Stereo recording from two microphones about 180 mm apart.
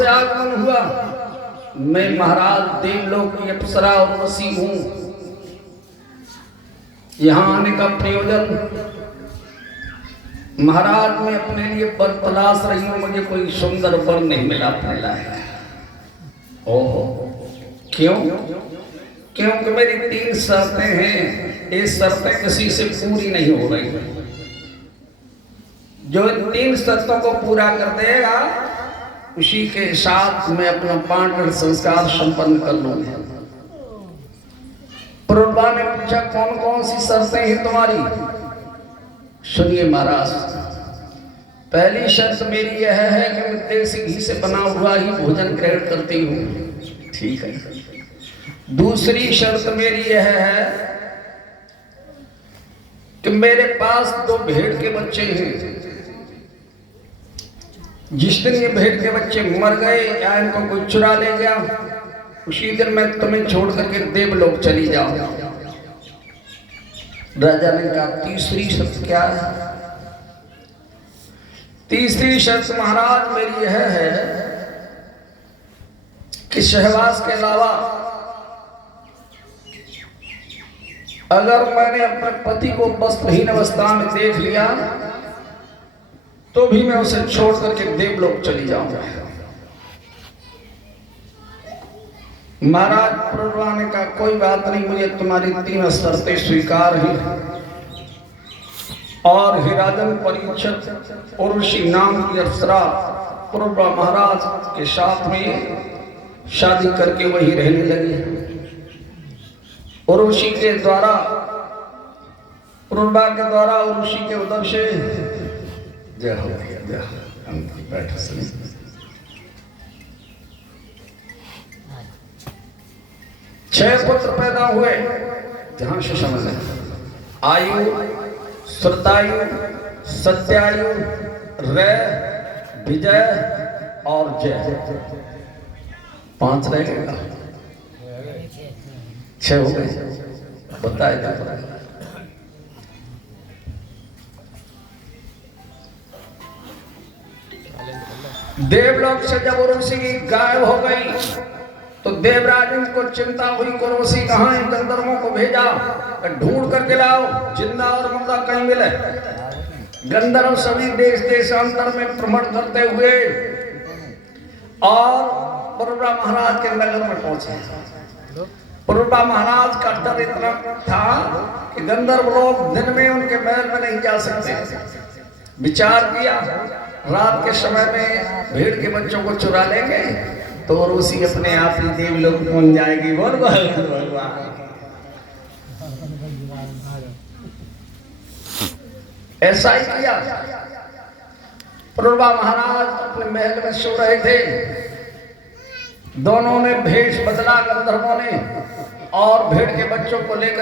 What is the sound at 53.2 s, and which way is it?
A man's voice, 40° left (ahead or behind).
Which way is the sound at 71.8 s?
40° left (ahead or behind).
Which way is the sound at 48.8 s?
40° left (ahead or behind).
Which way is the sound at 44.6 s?
45° left (ahead or behind).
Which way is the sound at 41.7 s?
45° left (ahead or behind).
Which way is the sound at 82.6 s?
40° left (ahead or behind).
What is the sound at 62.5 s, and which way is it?
A man's voice, 40° left (ahead or behind).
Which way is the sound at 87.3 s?
40° left (ahead or behind).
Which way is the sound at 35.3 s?
45° left (ahead or behind).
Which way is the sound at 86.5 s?
20° right (ahead or behind).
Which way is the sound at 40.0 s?
40° left (ahead or behind).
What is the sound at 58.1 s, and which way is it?
A man's voice, 40° left (ahead or behind).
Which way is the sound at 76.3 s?
45° left (ahead or behind).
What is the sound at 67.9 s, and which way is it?
A man's voice, 40° left (ahead or behind).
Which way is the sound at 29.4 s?
45° left (ahead or behind).